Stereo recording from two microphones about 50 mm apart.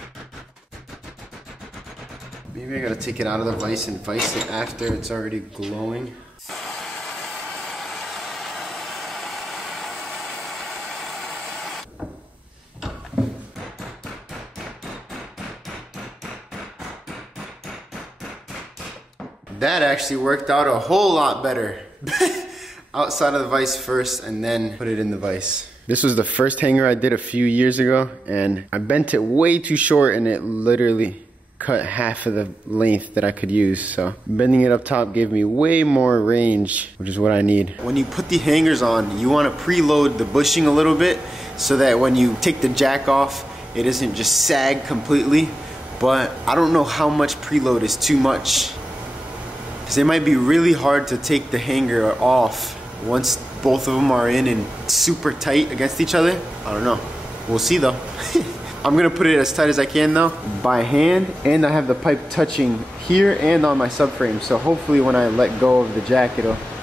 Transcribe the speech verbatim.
Maybe I gotta take it out of the vise and vise it after it's already glowing. That actually worked out a whole lot better. Outside of the vise first and then put it in the vise. This was the first hanger I did a few years ago and I bent it way too short and it literally cut half of the length that I could use. So bending it up top gave me way more range, which is what I need. When you put the hangers on, you want to preload the bushing a little bit so that when you take the jack off, it doesn't just sag completely. But I don't know how much preload is too much. Because it might be really hard to take the hanger off once both of them are in and super tight against each other. I don't know. We'll see though. I'm gonna put it as tight as I can though, by hand, and I have the pipe touching here and on my subframe, so hopefully when I let go of the jack, it'll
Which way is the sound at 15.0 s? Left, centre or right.
Centre.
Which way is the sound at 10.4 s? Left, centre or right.
Centre.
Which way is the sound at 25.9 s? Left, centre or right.
Right.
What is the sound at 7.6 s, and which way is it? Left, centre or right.
Vehicle, centre.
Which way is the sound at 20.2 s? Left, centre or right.
Centre.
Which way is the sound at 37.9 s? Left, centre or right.
Centre.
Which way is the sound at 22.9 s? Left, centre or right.
Centre.